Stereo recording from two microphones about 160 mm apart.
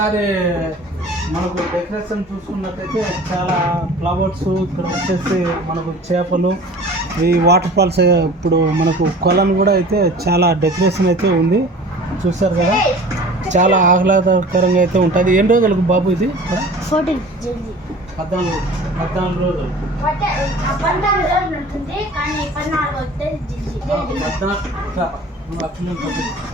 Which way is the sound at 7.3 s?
85° right.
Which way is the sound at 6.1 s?
45° right (ahead or behind).